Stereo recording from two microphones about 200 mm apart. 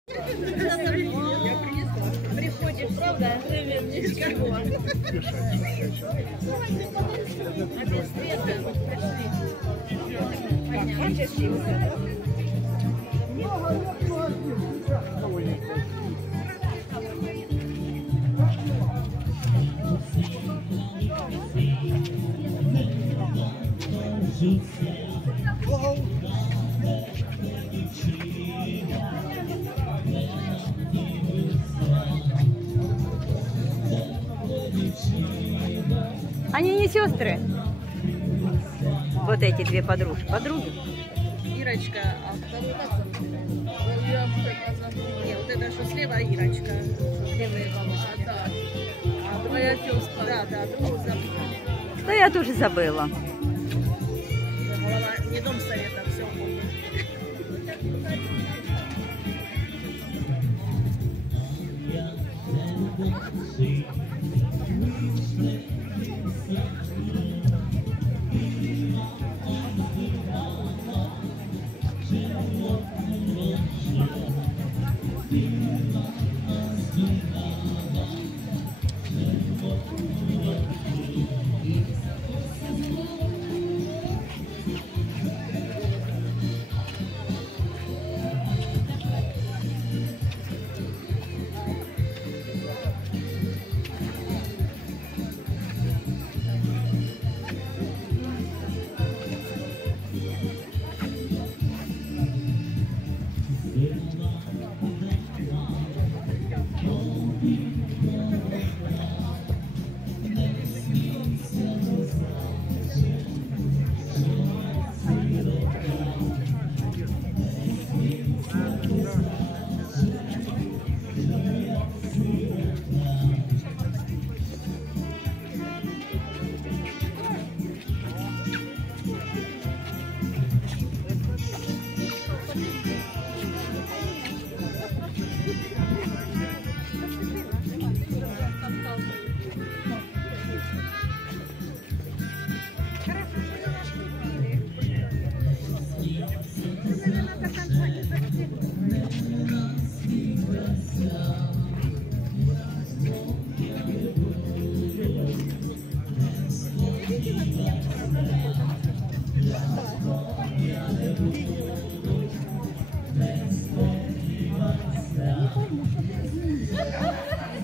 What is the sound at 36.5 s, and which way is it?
Music, centre (ahead or behind).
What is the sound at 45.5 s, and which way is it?
Speech, 55° right (ahead or behind).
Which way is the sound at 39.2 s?
5° left (ahead or behind).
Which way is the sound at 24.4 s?
35° left (ahead or behind).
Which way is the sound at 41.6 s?
55° right (ahead or behind).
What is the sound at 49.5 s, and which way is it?
Music, 60° right (ahead or behind).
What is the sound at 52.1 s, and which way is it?
Speech, 5° left (ahead or behind).